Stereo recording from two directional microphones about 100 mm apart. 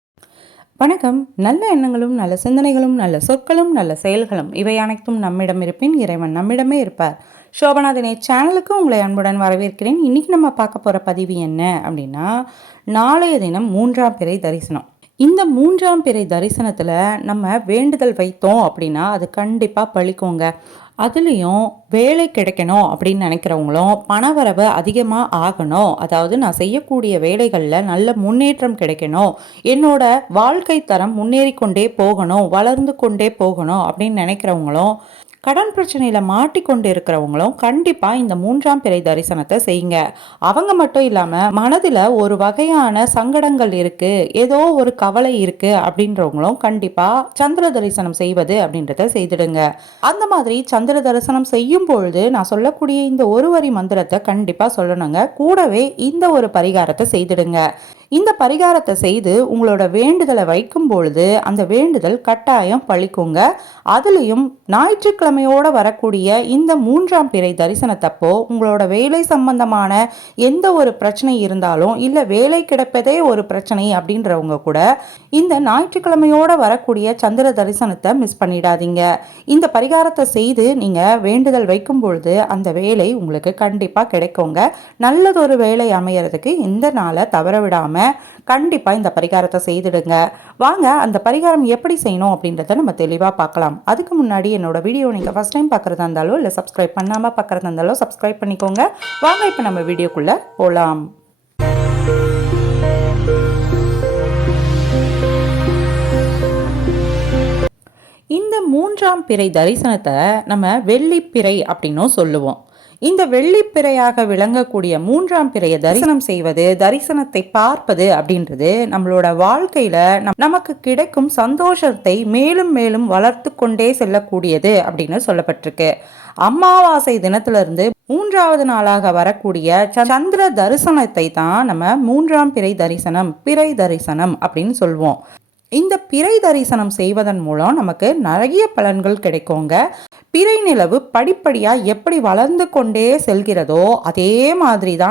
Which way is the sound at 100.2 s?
35° right (ahead or behind).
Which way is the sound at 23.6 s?
50° right (ahead or behind).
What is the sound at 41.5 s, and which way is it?
Speech, 50° right (ahead or behind).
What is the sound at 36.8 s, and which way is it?
Speech, 90° right.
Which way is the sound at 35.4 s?
60° right (ahead or behind).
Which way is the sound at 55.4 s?
25° right (ahead or behind).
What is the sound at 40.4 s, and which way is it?
A woman's voice, 40° right (ahead or behind).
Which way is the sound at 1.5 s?
30° right (ahead or behind).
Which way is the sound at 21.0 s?
70° right (ahead or behind).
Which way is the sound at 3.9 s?
15° right (ahead or behind).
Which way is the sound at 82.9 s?
40° right (ahead or behind).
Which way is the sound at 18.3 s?
35° right (ahead or behind).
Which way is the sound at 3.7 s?
35° right (ahead or behind).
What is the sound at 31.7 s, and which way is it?
Speech, 90° right.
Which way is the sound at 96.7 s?
35° right (ahead or behind).